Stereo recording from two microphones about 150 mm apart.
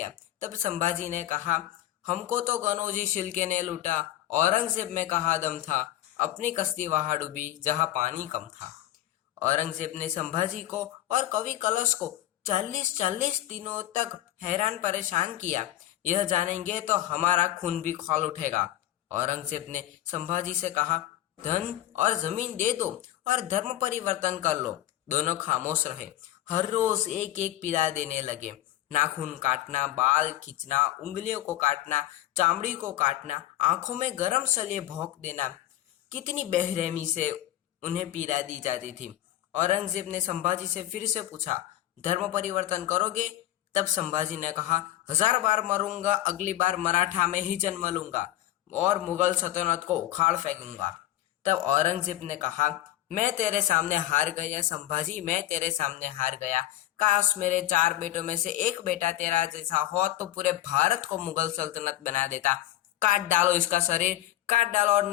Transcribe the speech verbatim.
तब संभाजी ने कहा, हमको तो कनौजी शिलके ने लूटा, औरंगजेब में कहा दम था, अपनी कश्ती वहां डूबी जहां पानी कम था। औरंगजेब ने संभाजी को और कवि कलश को चालीस चालीस दिनों तक हैरान परेशान किया। यह जानेंगे तो हमारा खून भी खौल उठेगा। औरंगजेब ने संभाजी से कहा, धन और जमीन दे दो और धर्म परिवर्तन कर लो। दोनों खामोश रहे। हर रोज एक एक पीड़ा देने लगे। नाखून काटना, बाल खींचना, उंगलियों को काटना, चामड़ी को काटना, आंखों में गरम सलिए भोंक देना, कितनी बेरहमी से उन्हें पीड़ा दी जाती थी। औरंगजेब ने संभाजी से फिर से पूछा, धर्म परिवर्तन करोगे? तब संभाजी ने कहा, हजार बार मरूंगा, अगली बार मराठा में ही जन्म लूंगा और मुगल सल्तनत को उखाड़ फेंकूंगा। तब औरंगजेब ने कहा, मैं तेरे सामने हार गया संभाजी, मैं तेरे सामने हार गया। काश मेरे चार बेटों में से एक बेटा तेरा जैसा हो तो पूरे भारत को मुगल सल्तनत बना देता। काट डालो इसका शरीर, काट डालो और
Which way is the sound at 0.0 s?
60° right (ahead or behind).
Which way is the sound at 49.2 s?
55° right (ahead or behind).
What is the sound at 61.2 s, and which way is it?
Speech, 55° right (ahead or behind).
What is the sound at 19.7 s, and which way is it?
A man's voice, 55° right (ahead or behind).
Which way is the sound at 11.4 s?
55° right (ahead or behind).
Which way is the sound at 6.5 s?
55° right (ahead or behind).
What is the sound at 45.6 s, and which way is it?
Speech, 60° right (ahead or behind).